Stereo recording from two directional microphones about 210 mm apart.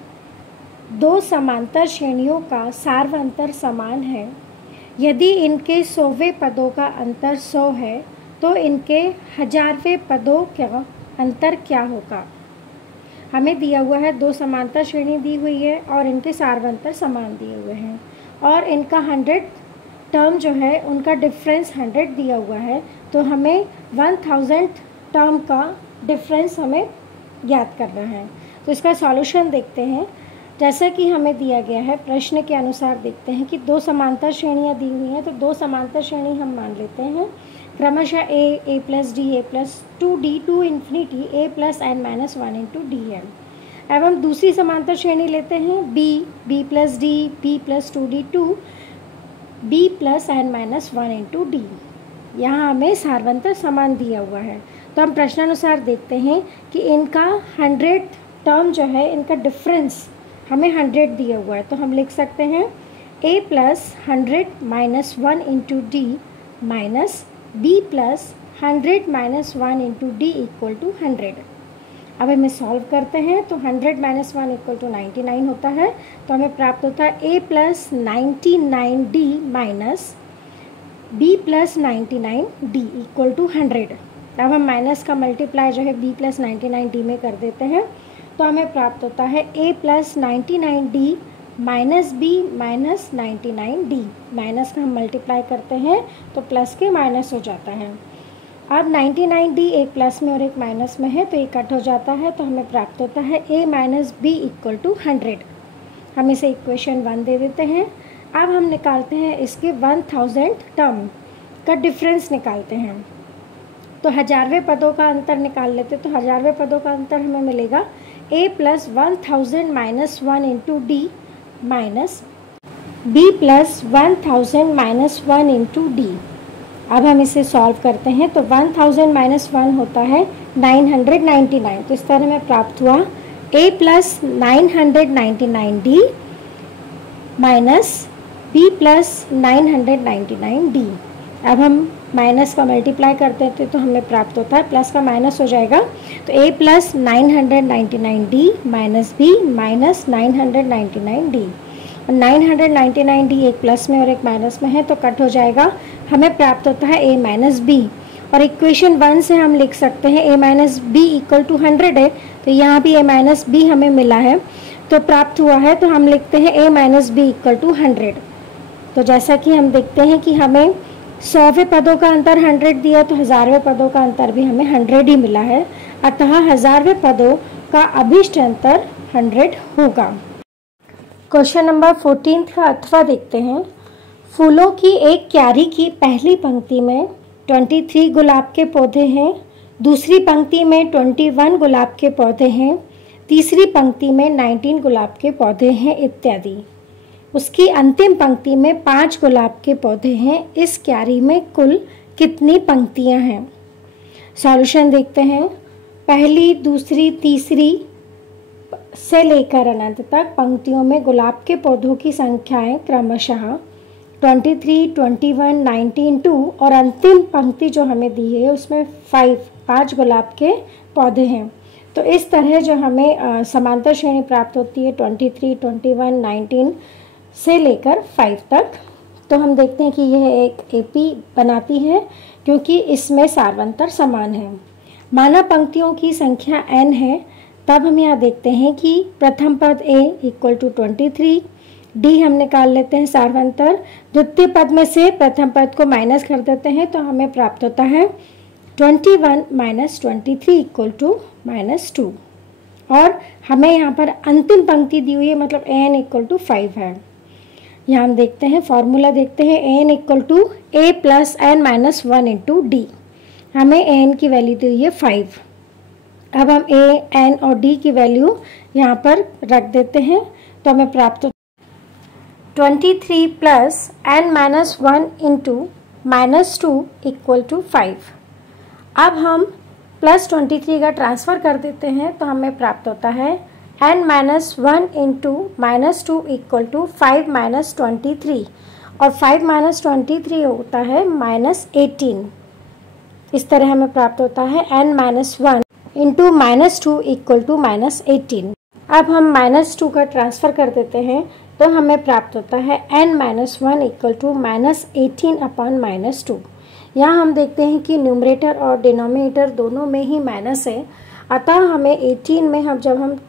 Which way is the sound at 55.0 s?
55° left (ahead or behind).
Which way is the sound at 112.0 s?
55° left (ahead or behind).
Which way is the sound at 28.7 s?
40° left (ahead or behind).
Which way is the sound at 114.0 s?
50° left (ahead or behind).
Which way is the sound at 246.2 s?
45° left (ahead or behind).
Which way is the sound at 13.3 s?
45° left (ahead or behind).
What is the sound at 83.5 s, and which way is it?
A woman's voice, 55° left (ahead or behind).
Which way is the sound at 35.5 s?
40° left (ahead or behind).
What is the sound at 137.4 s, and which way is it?
A woman's voice, 50° left (ahead or behind).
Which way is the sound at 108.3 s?
60° left (ahead or behind).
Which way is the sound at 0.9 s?
35° left (ahead or behind).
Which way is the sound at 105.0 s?
55° left (ahead or behind).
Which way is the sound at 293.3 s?
25° left (ahead or behind).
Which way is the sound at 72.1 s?
50° left (ahead or behind).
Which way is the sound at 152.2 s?
50° left (ahead or behind).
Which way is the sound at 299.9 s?
30° left (ahead or behind).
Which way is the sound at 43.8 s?
55° left (ahead or behind).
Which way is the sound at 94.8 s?
55° left (ahead or behind).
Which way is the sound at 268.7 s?
55° left (ahead or behind).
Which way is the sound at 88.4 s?
50° left (ahead or behind).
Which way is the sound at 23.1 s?
50° left (ahead or behind).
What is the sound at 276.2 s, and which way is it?
A woman's voice, 25° left (ahead or behind).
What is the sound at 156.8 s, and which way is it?
A woman's voice, 40° left (ahead or behind).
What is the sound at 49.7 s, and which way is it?
A woman's voice, 50° left (ahead or behind).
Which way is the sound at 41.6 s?
50° left (ahead or behind).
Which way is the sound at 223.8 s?
40° left (ahead or behind).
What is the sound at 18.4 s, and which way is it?
A woman's voice, 45° left (ahead or behind).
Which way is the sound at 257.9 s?
45° left (ahead or behind).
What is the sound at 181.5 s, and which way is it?
Speech, 10° left (ahead or behind).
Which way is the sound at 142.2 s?
50° left (ahead or behind).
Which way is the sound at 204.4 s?
45° left (ahead or behind).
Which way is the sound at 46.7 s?
55° left (ahead or behind).